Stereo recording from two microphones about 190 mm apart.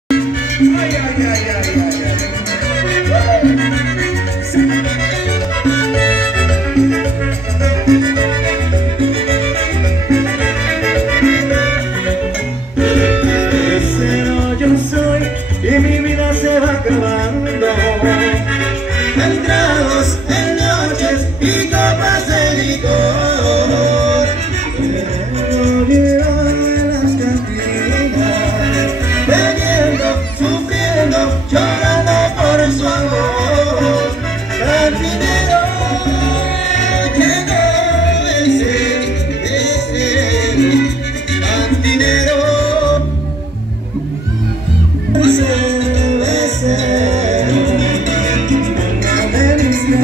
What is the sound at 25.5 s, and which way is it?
Music, 35° right (ahead or behind).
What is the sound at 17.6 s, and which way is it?
Music, 10° right (ahead or behind).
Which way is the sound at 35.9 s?
20° left (ahead or behind).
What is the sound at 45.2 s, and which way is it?
Music, 30° right (ahead or behind).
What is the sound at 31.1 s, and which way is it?
Music, 5° right (ahead or behind).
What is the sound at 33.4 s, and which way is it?
Music, 5° right (ahead or behind).